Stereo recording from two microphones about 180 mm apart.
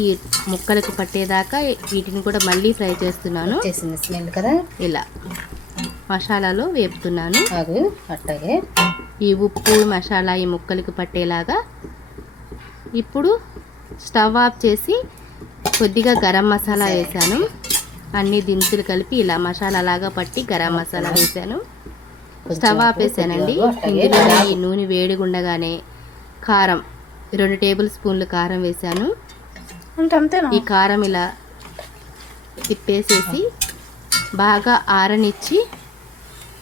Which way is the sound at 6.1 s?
15° left (ahead or behind).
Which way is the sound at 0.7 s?
20° left (ahead or behind).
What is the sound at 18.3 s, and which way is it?
Speech, 20° left (ahead or behind).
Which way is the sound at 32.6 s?
20° left (ahead or behind).